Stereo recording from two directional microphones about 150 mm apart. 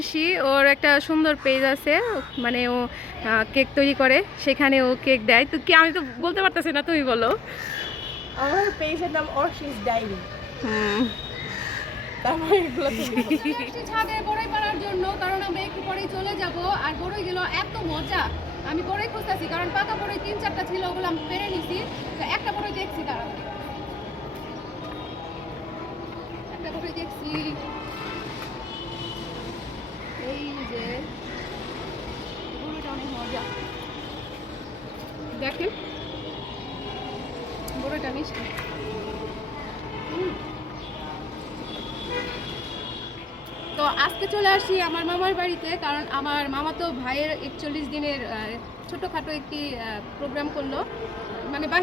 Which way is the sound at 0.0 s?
5° right (ahead or behind).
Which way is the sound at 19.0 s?
Centre (ahead or behind).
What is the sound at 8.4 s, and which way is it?
A woman's voice, 35° right (ahead or behind).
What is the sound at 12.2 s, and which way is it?
A woman's voice, 35° right (ahead or behind).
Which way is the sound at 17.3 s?
5° right (ahead or behind).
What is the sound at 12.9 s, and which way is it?
Speech, centre (ahead or behind).